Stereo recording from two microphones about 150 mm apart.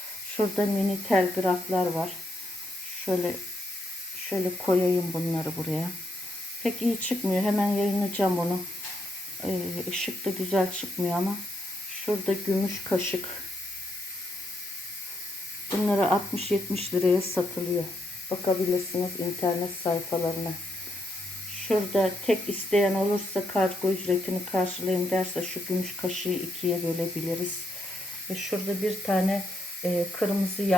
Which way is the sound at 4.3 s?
5° right (ahead or behind).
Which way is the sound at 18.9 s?
45° left (ahead or behind).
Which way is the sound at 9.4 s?
5° right (ahead or behind).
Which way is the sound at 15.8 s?
5° left (ahead or behind).